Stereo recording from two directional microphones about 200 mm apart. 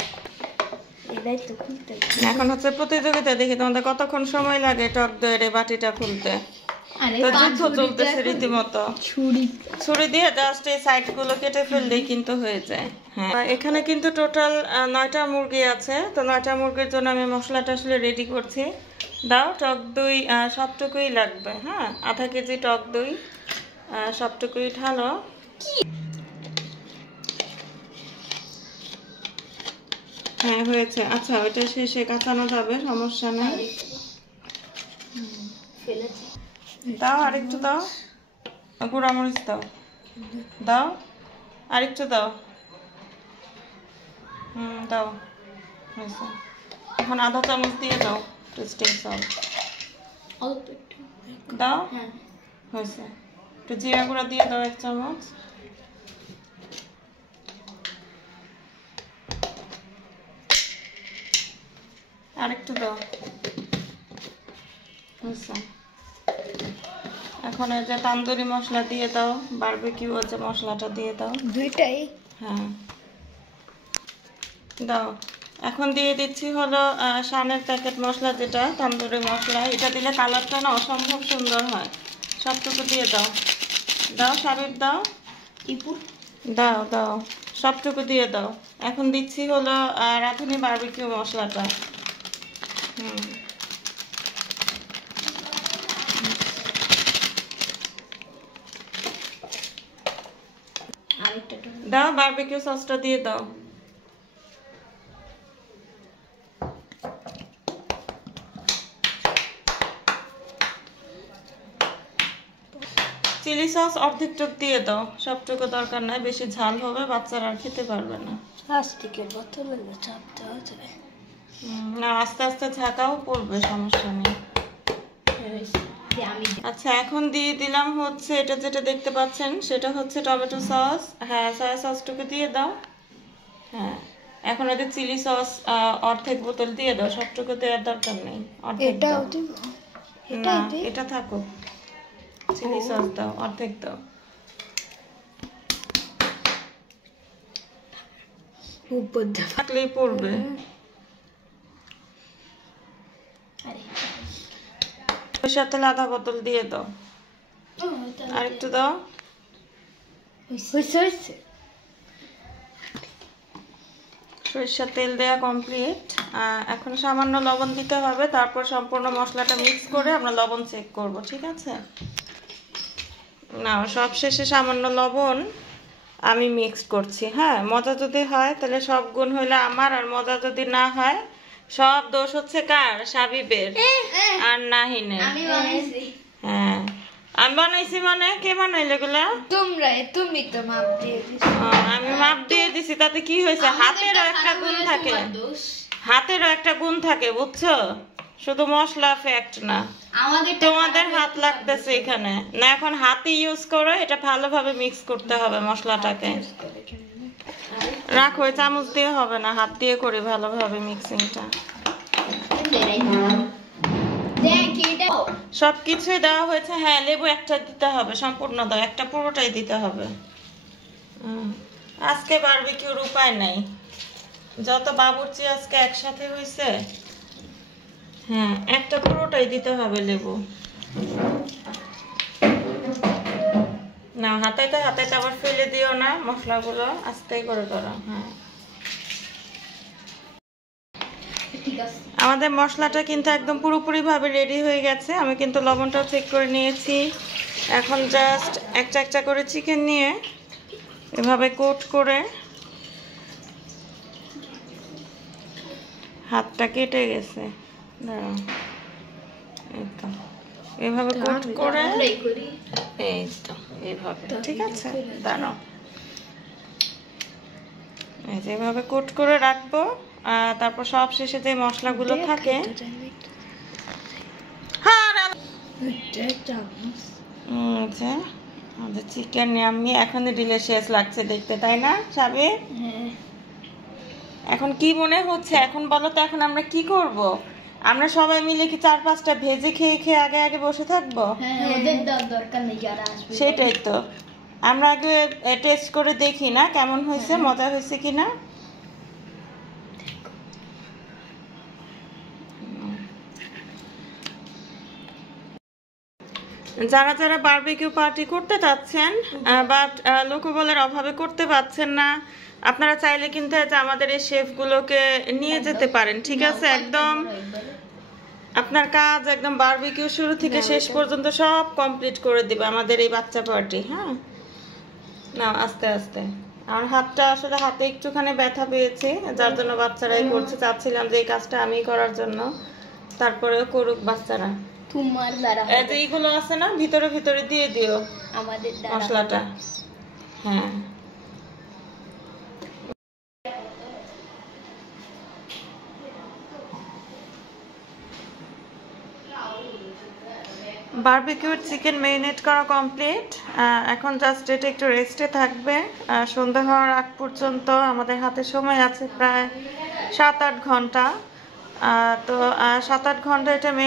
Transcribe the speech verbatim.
এবার তো খুলতে এখন হচ্ছে প্রতিযোগিতা দেখি তোমাদের কতক্ষণ সময় লাগে টক দইয়ের বাটিটা খুলতে তো যুদ্ধ চলতেছে রীতিমতো ছুরি ছুরি দিয়ে জাস্ট এই সাইডগুলো কেটে ফেললেই কিন্তু হয়ে যায় হ্যাঁ এখানে কিন্তু টোটাল নয়টা মুরগি আছে তো নয়টা মুরগির জন্য আমি মশলাটা আসলে রেডি করছি দাও টক দই সবটুকুই লাগবে হ্যাঁ আধা কেজি টক দই সবটুকুই ঢালো হ্যাঁ হয়েছে আচ্ছা ওইটা শেষে কাঁচানো যাবে সমস্যা নেই দাও আরেকটু দাও গুঁড়ামরিচ দাও দাও আরেকটু দাও হুম দাও এখন আধা চামচ দিয়ে দাও টেস্টিং সল্ট দাও হয়েছে একটু জিরা গুঁড়া দিয়ে দাও এক চামচ আরেকটু দাও হয়েছে এখন এই যে তান্দুরি মশলা দিয়ে দাও বারবিকিউ যে মশলাটা দিয়ে দাও দুইটাই হ্যাঁ দাও এখন দিয়ে দিচ্ছি হলো শানের প্যাকেট মশলা যেটা তান্দুরি মশলা এটা দিলে কালারটা না অসম্ভব সুন্দর হয় সবটুকু দিয়ে দাও দাও সাবির দাও দাও দাও সবটুকু দিয়ে দাও এখন দিচ্ছি হলো রাঁধুনি বারবিকিউ মশলাটা হুম দাও বারবিকিউ সসটা দিয়ে দাও চিলি সস অর্ধেকটুক দিয়ে দাও সবটুকু দরকার নাই বেশি ঝাল হবে বাচ্চারা আর খেতে পারবে না প্লাস্টিকের বোতলে চাপ দেওয়া যাবে না আস্তে আস্তে ঝাঁকাও পড়বে সমস্যা নেই আচ্ছা এখন দিয়ে দিলাম হচ্ছে এটা যেটা দেখতে পাচ্ছেন সেটা হচ্ছে টমেটো সস হ্যাঁ সয়া সসটুকু দিয়ে দাও হ্যাঁ এখন ওদের চিলি সস অর্ধেক বোতল দিয়ে দাও সবটুকু দেওয়ার দরকার নেই না এটা থাকো চিলি সস দাও অর্ধেক দাও উপর থাকলেই পড়বে সরিষার তেল আধা বোতল দিয়ে দাও আর একটু দাও সরিষার তেল দেওয়া কমপ্লিট এখন সামান্য লবণ দিতে হবে তারপর সম্পূর্ণ মশলাটা মিক্স করে আমরা লবণ চেক করব ঠিক আছে না সবশেষে সামান্য লবণ আমি মিক্স করছি হ্যাঁ মজা যদি হয় তাহলে সব গুণ হইলে আমার আর মজা যদি না হয় সব দোষ হচ্ছে কার সাবিবের আর নাহিনের আমি বানাইছি হ্যাঁ আমি বানাইছি মানে কে বানাইলে এগুলা তোমরা তুমি তো মাপ দিয়ে দিছো আমি মাপ দিয়ে দিছি তাতে কি হইছে হাতেরও একটা গুণ থাকে হাতেরও একটা গুণ থাকে বুঝছো শুধু মশলা ফ্যাক্ট না, আমাদের তোমাদের হাত লাগতেছে এখানে না, এখন হাতই ইউজ করো, এটা ভালোভাবে মিক্স করতে হবে মশলাটাকে। রাখো, চামচ দিয়ে হবে না, হাত দিয়ে করি ভালোভাবে মিক্সিংটা। সবকিছুই দেওয়া হয়েছে। হ্যাঁ, লেবু একটা দিতে হবে, সম্পূর্ণ দাও, একটা পুরোটাই দিতে হবে। আজকে বারবিকিউর উপায় নাই, যত বাবুর্চি আজকে একসাথে হয়েছে। হ্যাঁ, একটা পুরোটাই দিতে হবে লেবু। না, হাতাইতে হাতাইতে আবার ফেলে দিও না, মশলাগুলো আস্তেই করে ধরো। হ্যাঁ, আমাদের মশলাটা কিন্তু একদম পুরোপুরি ভাবে রেডি হয়ে গেছে। আমি কিন্তু লবণটাও চেক করে নিয়েছি। এখন জাস্ট একটা একটা করে চিকেন নিয়ে এভাবে কোট করে হাতটা কেটে গেছে, দাঁড়াও, এই তো এভাবে কোট করে, এই তো এইভাবে, ঠিক আছে, দাঁড়াও, এই যে এভাবে কোট করে রাখবো। আর তারপর সব শেষে যে মশলাগুলো থাকে, আমাদের চিকেন আমি এখন ডিলিশিয়াস লাগছে দেখতে, তাই না সাবির? এখন কি মনে হচ্ছে এখন বলো তো, এখন আমরা কি করব? আমরা সবাই মিলে কি চার পাঁচটা ভেজে খেয়ে খেয়ে আগে আগে বসে থাকবো? সেটাই তো, আমরা আগে টেস্ট করে দেখি না কেমন হয়েছে, মজা হয়েছে কিনা। যারা যারা বারবিকিউ পার্টি করতে চাচ্ছেন বাট লোকবলের অভাবে করতে পারছেন না, আপনারা চাইলে কিন্তু আমাদের এই শেফগুলোকে নিয়ে যেতে পারেন, ঠিক আছে? একদম আপনার কাজ একদম বারবিকিউ শুরু থেকে শেষ পর্যন্ত সব কমপ্লিট করে দিবে আমাদের এই বাচ্চা পার্টি। হ্যাঁ, না আস্তে আস্তে, আমার হাতটা আসলে হাতে একটুখানি ব্যথা পেয়েছি, যার জন্য বাচ্চারাই করছে। চাচ্ছিলাম যে এই কাজটা আমি করার জন্য, তারপরেও করুক বাচ্চারা। তোমার দ্বারা এইগুলো আছে না, ভিতরে ভিতরে দিয়ে দিও আমাদের মশলাটা। হ্যাঁ, বারবিকিউ চিকেন ম্যারিনেট করা কমপ্লিট। এখন জাস্ট এটা একটু রেস্টে থাকবে সন্ধ্যা হওয়ার আগ পর্যন্ত। আমাদের হাতে সময় আছে প্রায় সাত আট ঘন্টা। তো সাত আট ঘন্টা এটা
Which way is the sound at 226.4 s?
Centre (ahead or behind).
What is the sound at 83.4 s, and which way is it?
Rattle, 30° left (ahead or behind).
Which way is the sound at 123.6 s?
50° left (ahead or behind).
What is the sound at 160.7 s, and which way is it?
A woman's voice, 20° left (ahead or behind).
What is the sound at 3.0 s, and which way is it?
Speech, 20° left (ahead or behind).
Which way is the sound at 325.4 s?
20° right (ahead or behind).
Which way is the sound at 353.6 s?
5° left (ahead or behind).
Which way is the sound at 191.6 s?
5° left (ahead or behind).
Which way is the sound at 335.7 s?
30° right (ahead or behind).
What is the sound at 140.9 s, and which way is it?
A woman's voice, 10° right (ahead or behind).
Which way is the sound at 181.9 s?
Centre (ahead or behind).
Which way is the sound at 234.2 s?
15° right (ahead or behind).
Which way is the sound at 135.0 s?
5° right (ahead or behind).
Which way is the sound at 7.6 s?
10° left (ahead or behind).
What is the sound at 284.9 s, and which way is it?
A woman's voice, 30° left (ahead or behind).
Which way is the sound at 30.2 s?
30° left (ahead or behind).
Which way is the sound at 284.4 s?
20° left (ahead or behind).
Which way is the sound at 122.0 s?
5° left (ahead or behind).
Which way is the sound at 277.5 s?
20° left (ahead or behind).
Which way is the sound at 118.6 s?
25° left (ahead or behind).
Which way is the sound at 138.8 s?
20° left (ahead or behind).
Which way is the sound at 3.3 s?
5° left (ahead or behind).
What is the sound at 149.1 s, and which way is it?
Speech, 15° left (ahead or behind).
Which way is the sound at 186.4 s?
10° left (ahead or behind).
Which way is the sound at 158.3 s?
Centre (ahead or behind).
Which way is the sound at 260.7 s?
5° left (ahead or behind).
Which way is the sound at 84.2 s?
5° left (ahead or behind).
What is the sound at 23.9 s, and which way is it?
A woman's voice, 5° right (ahead or behind).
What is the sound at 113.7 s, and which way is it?
A woman's voice, 5° left (ahead or behind).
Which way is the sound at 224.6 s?
15° right (ahead or behind).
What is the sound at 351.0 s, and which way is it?
A woman's voice, 5° left (ahead or behind).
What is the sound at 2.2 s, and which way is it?
A woman's voice, 5° left (ahead or behind).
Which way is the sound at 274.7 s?
5° right (ahead or behind).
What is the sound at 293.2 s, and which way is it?
A woman's voice, 15° left (ahead or behind).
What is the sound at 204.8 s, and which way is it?
A woman's voice, 5° left (ahead or behind).